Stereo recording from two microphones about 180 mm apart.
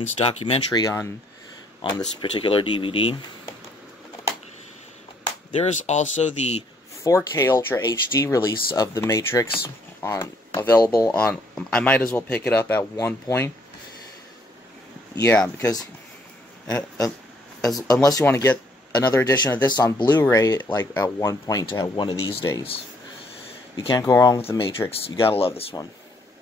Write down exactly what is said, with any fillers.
documentary on on this particular D V D. There is also the four K Ultra H D release of The Matrix on available on. I might as well pick it up at one point. Yeah, because uh, uh, as, unless you want to get another edition of this on Blu-ray, like at one point, at one of these days, you can't go wrong with The Matrix. You gotta love this one.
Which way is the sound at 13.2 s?
10° left (ahead or behind).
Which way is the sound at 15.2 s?
15° left (ahead or behind).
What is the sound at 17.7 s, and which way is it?
Speech, 20° left (ahead or behind).